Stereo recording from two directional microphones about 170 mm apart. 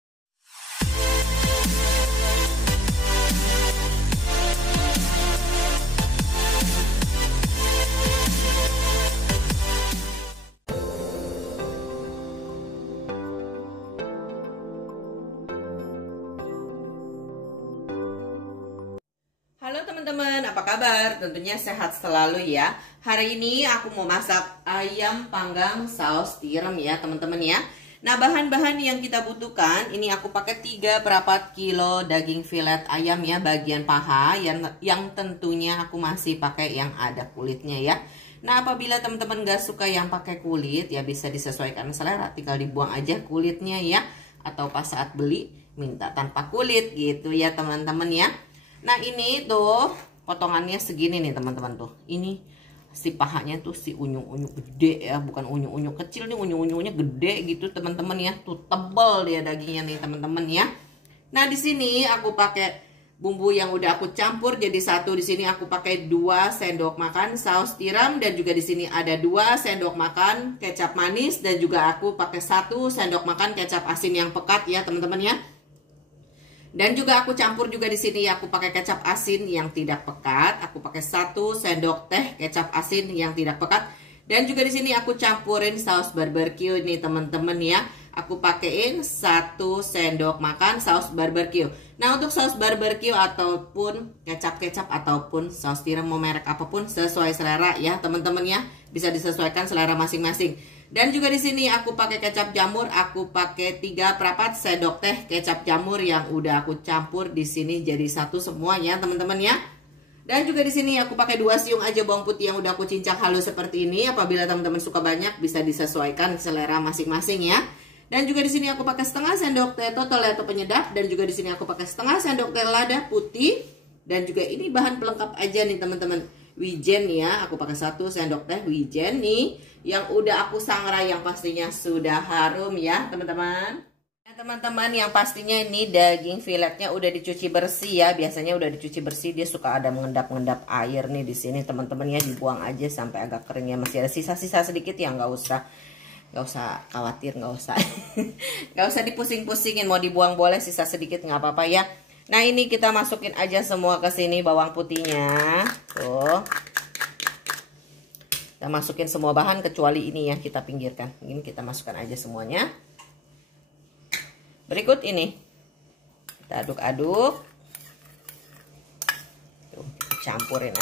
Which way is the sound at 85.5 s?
45° left (ahead or behind).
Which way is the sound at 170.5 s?
45° left (ahead or behind).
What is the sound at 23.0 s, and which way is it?
A woman's voice, 55° left (ahead or behind).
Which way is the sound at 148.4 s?
55° left (ahead or behind).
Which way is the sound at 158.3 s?
45° left (ahead or behind).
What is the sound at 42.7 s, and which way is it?
Speech, 45° left (ahead or behind).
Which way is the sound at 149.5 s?
55° left (ahead or behind).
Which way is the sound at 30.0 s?
45° left (ahead or behind).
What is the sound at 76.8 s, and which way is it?
A woman's voice, 45° left (ahead or behind).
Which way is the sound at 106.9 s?
45° left (ahead or behind).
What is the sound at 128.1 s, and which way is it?
Speech, 45° left (ahead or behind).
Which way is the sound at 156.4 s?
10° left (ahead or behind).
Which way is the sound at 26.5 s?
55° left (ahead or behind).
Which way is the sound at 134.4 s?
50° left (ahead or behind).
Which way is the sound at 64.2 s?
45° left (ahead or behind).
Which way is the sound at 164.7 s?
40° left (ahead or behind).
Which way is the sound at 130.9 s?
50° left (ahead or behind).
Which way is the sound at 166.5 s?
45° left (ahead or behind).